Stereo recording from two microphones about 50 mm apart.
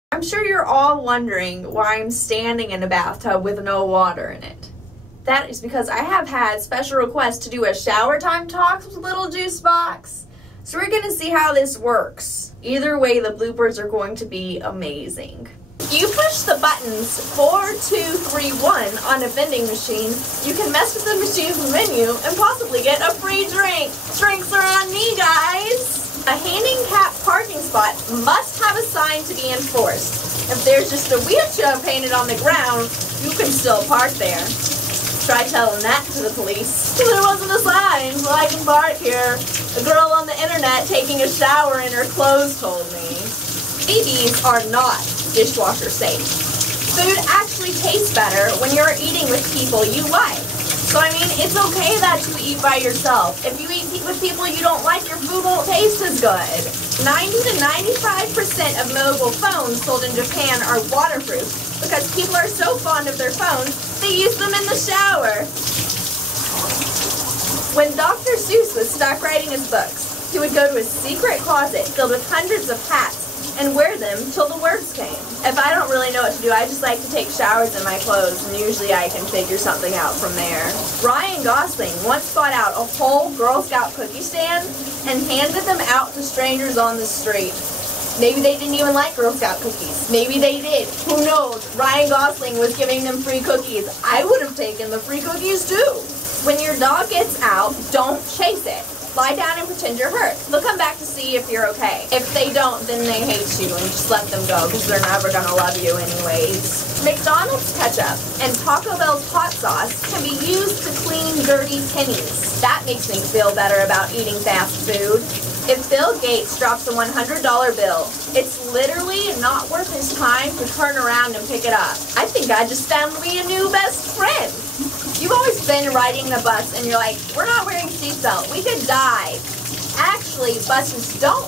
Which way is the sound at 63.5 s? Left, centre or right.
Centre.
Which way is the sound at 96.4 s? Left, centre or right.
Centre.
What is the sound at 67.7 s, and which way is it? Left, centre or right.
Speech, centre.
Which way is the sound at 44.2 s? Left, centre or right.
Centre.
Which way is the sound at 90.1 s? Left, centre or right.
Centre.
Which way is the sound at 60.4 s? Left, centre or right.
Centre.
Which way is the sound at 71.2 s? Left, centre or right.
Centre.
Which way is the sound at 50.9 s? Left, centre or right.
Centre.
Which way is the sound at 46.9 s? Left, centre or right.
Centre.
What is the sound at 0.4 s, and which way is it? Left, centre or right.
A woman's voice, centre.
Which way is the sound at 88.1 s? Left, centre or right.
Centre.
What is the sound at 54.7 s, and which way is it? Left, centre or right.
Frying, centre.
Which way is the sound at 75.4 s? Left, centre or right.
Centre.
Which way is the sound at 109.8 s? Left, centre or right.
Centre.